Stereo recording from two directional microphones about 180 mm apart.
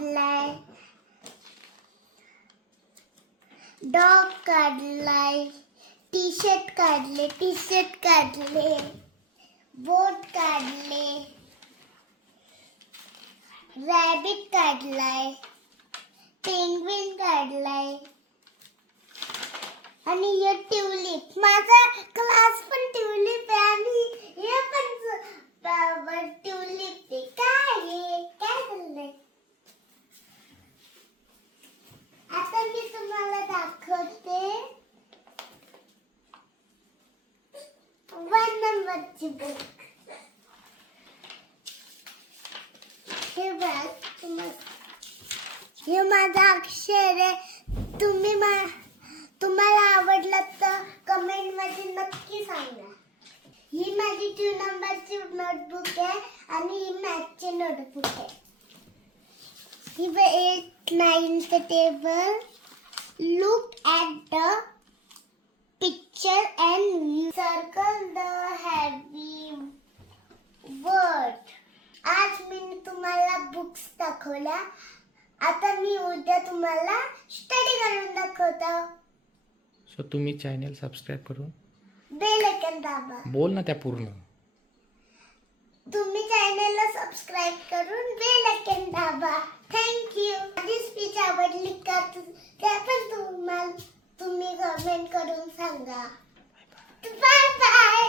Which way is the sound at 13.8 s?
40° right (ahead or behind).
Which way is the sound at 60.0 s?
50° right (ahead or behind).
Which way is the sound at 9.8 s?
45° right (ahead or behind).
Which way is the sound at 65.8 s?
30° right (ahead or behind).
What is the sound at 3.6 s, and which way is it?
Child singing, 50° right (ahead or behind).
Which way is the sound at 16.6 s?
35° right (ahead or behind).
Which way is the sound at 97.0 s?
10° right (ahead or behind).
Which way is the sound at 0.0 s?
55° right (ahead or behind).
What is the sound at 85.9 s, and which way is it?
Child singing, 10° right (ahead or behind).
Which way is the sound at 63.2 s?
35° right (ahead or behind).